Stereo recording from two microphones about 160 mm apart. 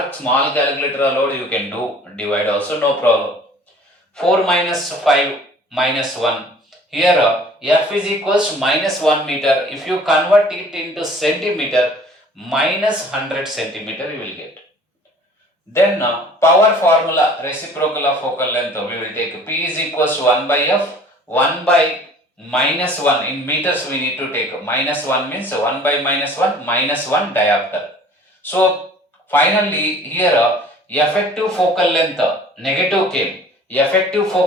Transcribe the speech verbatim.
Small calculator allowed, you can do divide also, no problem. four minus five minus one. Here uh, F is equals to minus one meter. If you convert it into centimeter, minus one hundred centimeter you will get. Then uh, power formula, reciprocal of focal length, we will take P is equals to one by F, one by minus one. In meters we need to take minus one means one by minus one, minus one diopter. So finally here uh, effective focal length, uh, negative came. Effective focal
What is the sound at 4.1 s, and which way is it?
Speech, centre (ahead or behind).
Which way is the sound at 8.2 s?
Centre (ahead or behind).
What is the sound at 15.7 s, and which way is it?
Speech, 15° left (ahead or behind).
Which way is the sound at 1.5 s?
10° left (ahead or behind).